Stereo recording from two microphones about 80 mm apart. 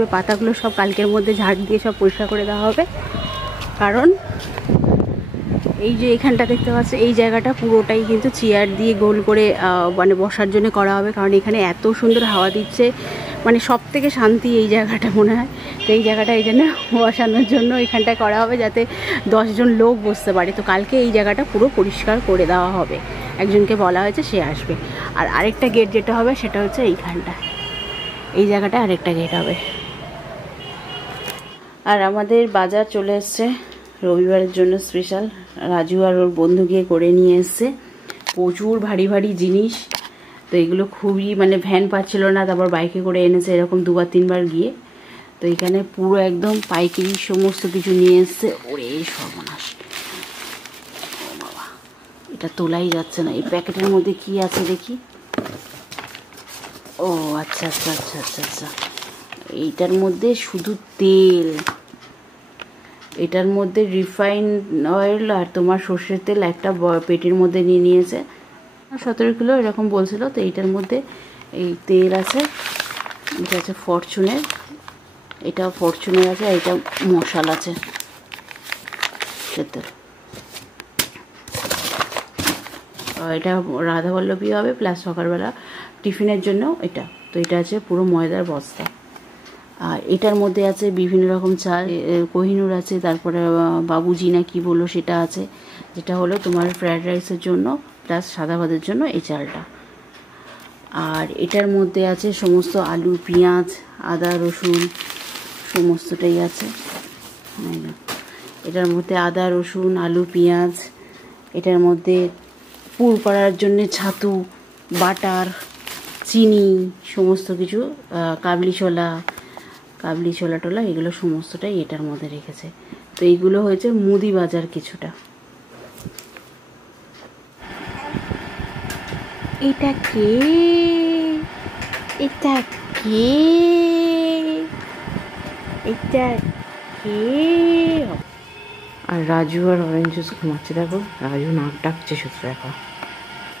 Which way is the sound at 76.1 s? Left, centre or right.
Centre.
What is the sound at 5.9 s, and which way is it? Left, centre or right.
Speech, centre.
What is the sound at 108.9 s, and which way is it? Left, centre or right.
Speech, centre.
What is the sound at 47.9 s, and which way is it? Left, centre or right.
Speech, centre.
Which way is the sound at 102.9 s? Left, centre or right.
Right.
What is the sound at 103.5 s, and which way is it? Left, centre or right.
Speech, centre.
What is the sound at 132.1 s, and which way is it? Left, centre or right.
Child singing, centre.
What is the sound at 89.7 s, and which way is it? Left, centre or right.
Speech, right.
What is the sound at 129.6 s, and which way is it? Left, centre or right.
Child singing, centre.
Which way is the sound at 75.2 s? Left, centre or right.
Centre.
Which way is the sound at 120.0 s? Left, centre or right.
Centre.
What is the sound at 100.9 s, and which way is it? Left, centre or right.
Speech, right.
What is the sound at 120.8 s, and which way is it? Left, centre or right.
Speech, centre.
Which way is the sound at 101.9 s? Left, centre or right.
Right.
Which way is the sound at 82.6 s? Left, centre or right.
Centre.